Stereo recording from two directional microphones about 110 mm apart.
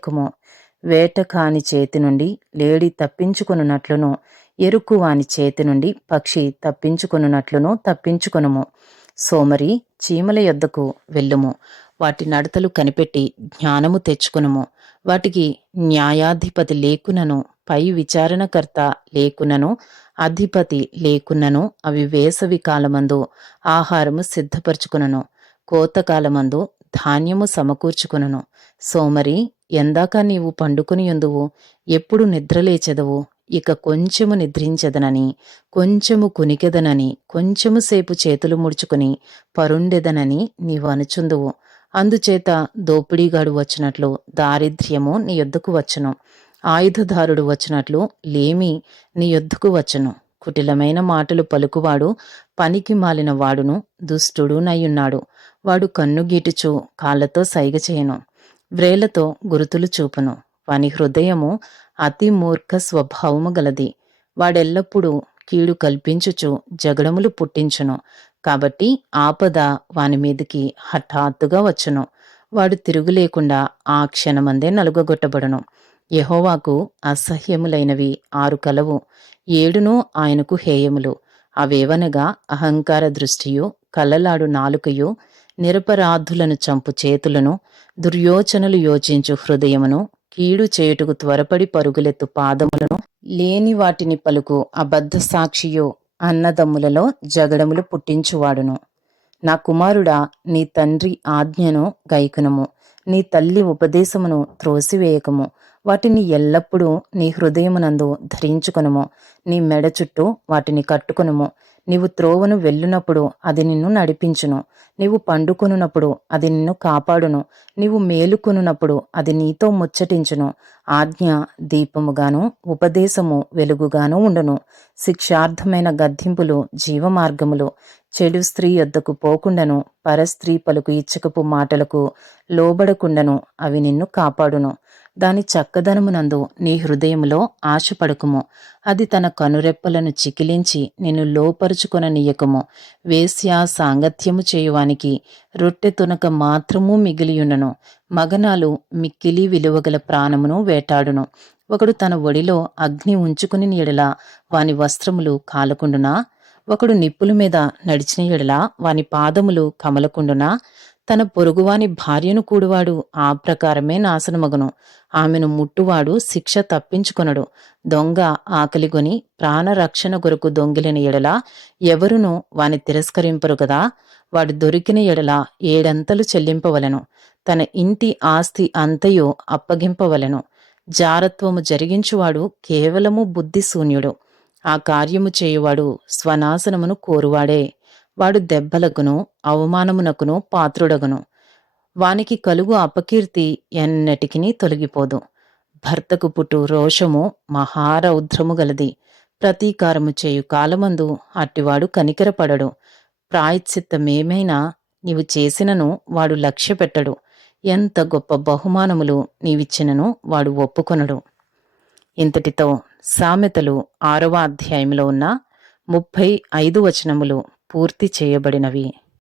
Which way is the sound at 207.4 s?
40° right (ahead or behind).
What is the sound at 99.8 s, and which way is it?
Speech, 35° right (ahead or behind).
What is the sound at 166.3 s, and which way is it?
Speech, 35° right (ahead or behind).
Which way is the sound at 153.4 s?
30° right (ahead or behind).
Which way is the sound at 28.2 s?
25° right (ahead or behind).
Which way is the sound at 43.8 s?
45° right (ahead or behind).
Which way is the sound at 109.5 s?
Centre (ahead or behind).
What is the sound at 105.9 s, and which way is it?
Speech, 25° right (ahead or behind).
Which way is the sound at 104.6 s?
30° right (ahead or behind).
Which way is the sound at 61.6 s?
35° right (ahead or behind).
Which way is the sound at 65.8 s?
35° right (ahead or behind).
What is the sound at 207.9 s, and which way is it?
Speech, 35° right (ahead or behind).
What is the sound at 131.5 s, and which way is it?
A woman's voice, 25° right (ahead or behind).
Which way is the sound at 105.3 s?
5° right (ahead or behind).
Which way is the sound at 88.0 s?
40° right (ahead or behind).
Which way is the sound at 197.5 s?
40° right (ahead or behind).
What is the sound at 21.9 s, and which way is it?
Speech, 35° right (ahead or behind).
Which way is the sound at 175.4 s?
40° right (ahead or behind).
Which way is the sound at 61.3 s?
20° right (ahead or behind).